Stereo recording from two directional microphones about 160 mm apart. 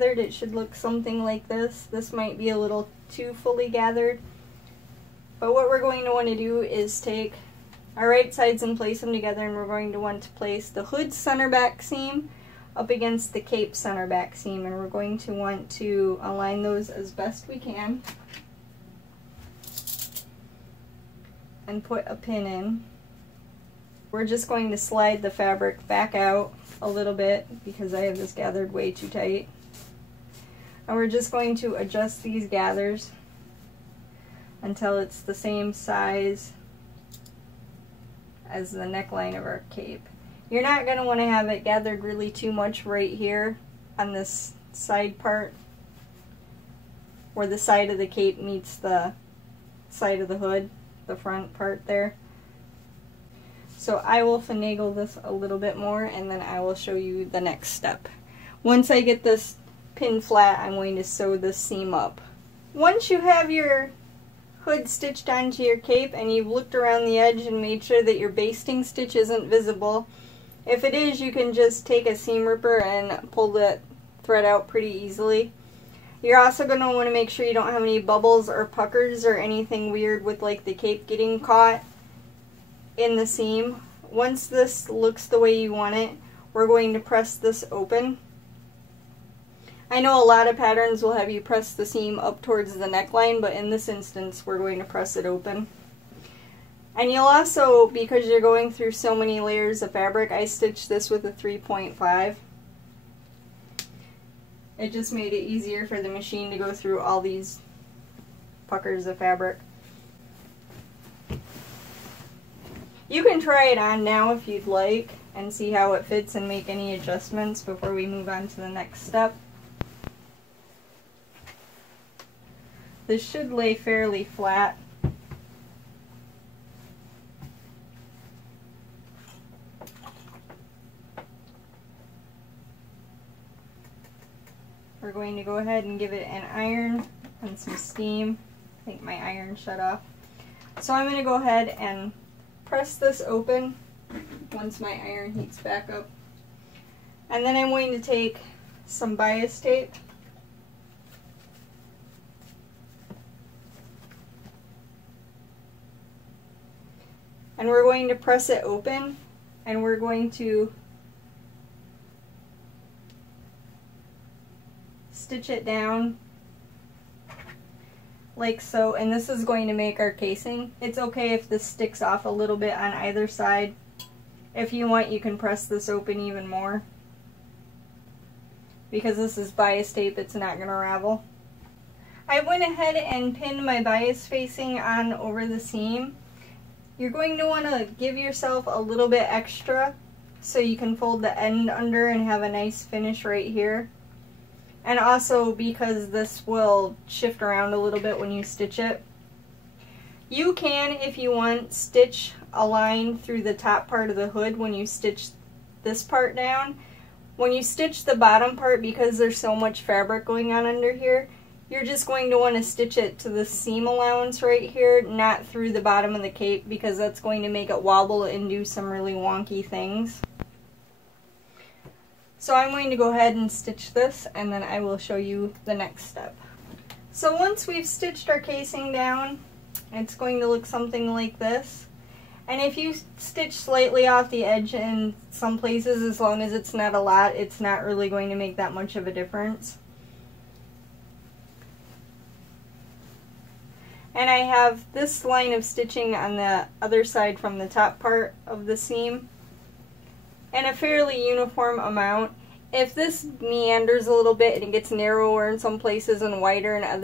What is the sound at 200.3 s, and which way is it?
A woman's voice, 10° left (ahead or behind).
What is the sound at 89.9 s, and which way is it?
Speech, 20° left (ahead or behind).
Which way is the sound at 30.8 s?
15° left (ahead or behind).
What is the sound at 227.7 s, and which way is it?
Speech, 10° left (ahead or behind).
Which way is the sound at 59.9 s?
20° left (ahead or behind).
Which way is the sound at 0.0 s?
15° left (ahead or behind).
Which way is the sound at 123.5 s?
10° left (ahead or behind).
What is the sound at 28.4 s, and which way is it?
Speech, 15° left (ahead or behind).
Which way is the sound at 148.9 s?
20° left (ahead or behind).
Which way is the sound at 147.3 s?
30° left (ahead or behind).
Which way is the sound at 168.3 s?
15° left (ahead or behind).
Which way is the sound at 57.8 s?
55° left (ahead or behind).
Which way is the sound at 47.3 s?
15° left (ahead or behind).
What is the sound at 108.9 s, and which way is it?
Speech, 15° left (ahead or behind).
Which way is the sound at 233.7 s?
5° left (ahead or behind).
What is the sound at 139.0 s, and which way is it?
Speech, 15° left (ahead or behind).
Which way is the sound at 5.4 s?
15° left (ahead or behind).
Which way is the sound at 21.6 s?
10° left (ahead or behind).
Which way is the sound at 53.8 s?
15° left (ahead or behind).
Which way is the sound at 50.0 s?
15° left (ahead or behind).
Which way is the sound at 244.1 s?
10° left (ahead or behind).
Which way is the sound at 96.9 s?
20° left (ahead or behind).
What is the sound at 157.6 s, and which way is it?
A woman's voice, 25° left (ahead or behind).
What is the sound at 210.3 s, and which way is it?
Speech, 15° left (ahead or behind).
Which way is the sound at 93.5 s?
20° left (ahead or behind).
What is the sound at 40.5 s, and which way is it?
A woman's voice, 15° left (ahead or behind).